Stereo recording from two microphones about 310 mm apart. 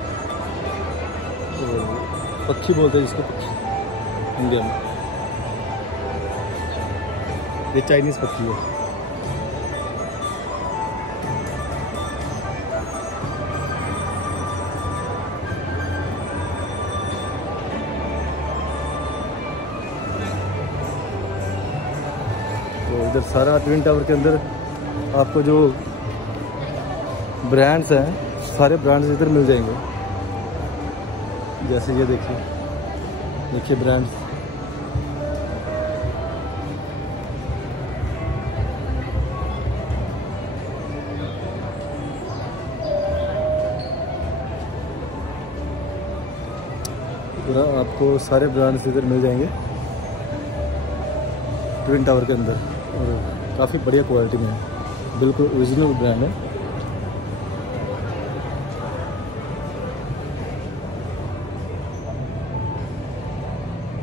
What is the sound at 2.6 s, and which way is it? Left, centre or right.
Speech, centre.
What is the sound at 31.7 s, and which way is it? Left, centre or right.
Speech, centre.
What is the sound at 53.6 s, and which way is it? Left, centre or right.
Speech, centre.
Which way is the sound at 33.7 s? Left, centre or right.
Centre.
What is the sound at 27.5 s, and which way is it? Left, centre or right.
A man's voice, centre.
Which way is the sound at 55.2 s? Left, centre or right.
Centre.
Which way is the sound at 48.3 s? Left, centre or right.
Centre.